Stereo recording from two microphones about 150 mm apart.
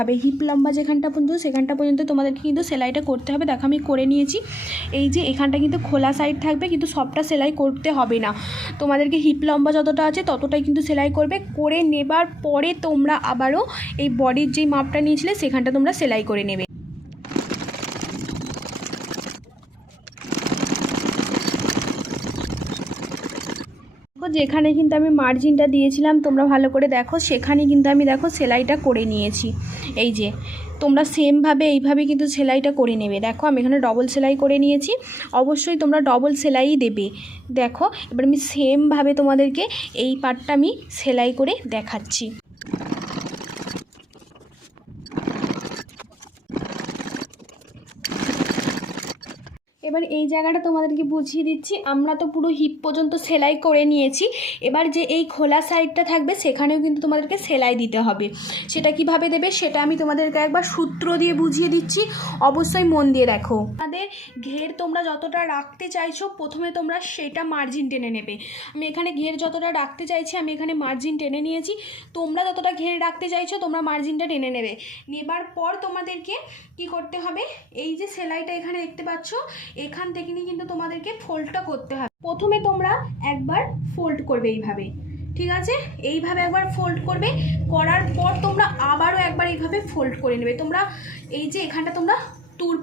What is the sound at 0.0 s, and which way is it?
A woman's voice, 20° left (ahead or behind).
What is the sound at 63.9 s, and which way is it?
A woman's voice, 50° left (ahead or behind).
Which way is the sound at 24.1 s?
Centre (ahead or behind).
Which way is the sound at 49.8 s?
25° left (ahead or behind).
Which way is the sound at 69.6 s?
40° left (ahead or behind).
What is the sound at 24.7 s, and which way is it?
A woman's voice, 15° left (ahead or behind).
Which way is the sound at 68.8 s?
40° left (ahead or behind).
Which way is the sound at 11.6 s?
10° left (ahead or behind).